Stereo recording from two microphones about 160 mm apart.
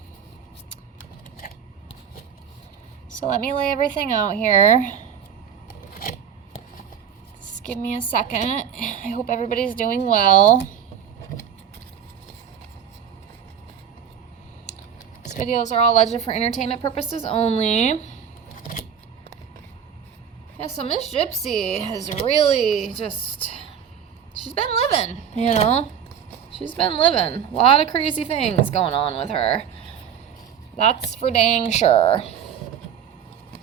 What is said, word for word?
So let me lay everything out here. Just give me a second. I hope everybody's doing well. These videos are all alleged for entertainment purposes only. Yeah, so Miss Gypsy has really just, she's been living, you know. She's been living. A lot of crazy things going on with her. That's for dang sure.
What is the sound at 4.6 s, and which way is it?
Speech, 55° left (ahead or behind).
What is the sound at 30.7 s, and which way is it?
A woman's voice, 45° left (ahead or behind).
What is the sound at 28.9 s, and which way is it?
A woman's voice, 35° left (ahead or behind).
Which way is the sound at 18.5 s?
60° left (ahead or behind).